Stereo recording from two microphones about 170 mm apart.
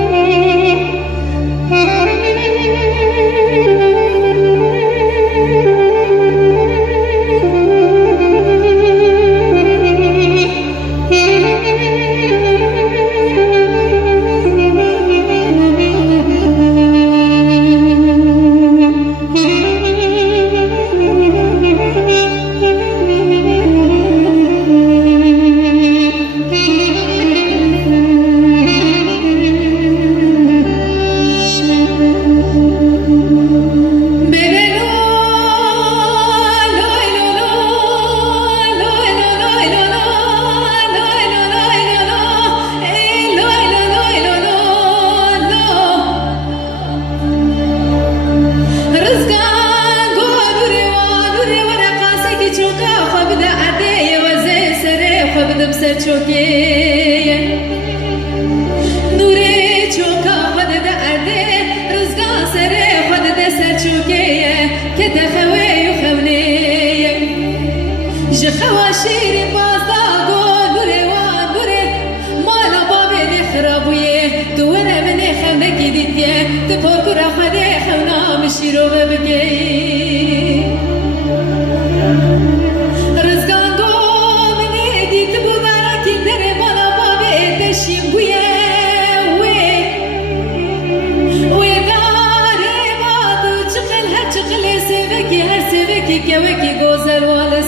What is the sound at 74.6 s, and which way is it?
Music, 50° right (ahead or behind).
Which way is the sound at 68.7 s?
45° right (ahead or behind).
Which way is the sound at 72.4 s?
45° right (ahead or behind).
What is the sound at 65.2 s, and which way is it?
Music, 50° right (ahead or behind).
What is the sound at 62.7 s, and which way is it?
Music, 50° right (ahead or behind).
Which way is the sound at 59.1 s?
50° right (ahead or behind).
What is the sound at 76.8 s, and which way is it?
Music, 50° right (ahead or behind).